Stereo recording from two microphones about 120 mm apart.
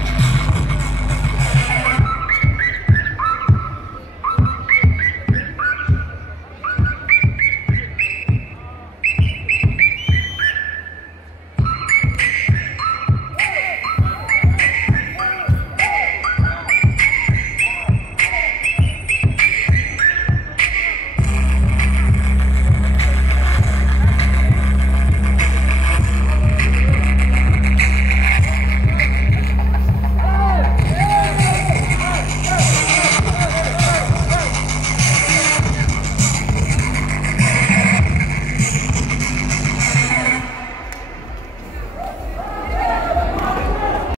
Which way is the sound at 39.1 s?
60° left (ahead or behind).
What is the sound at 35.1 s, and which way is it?
Music, 35° left (ahead or behind).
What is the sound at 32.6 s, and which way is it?
Music, 90° left.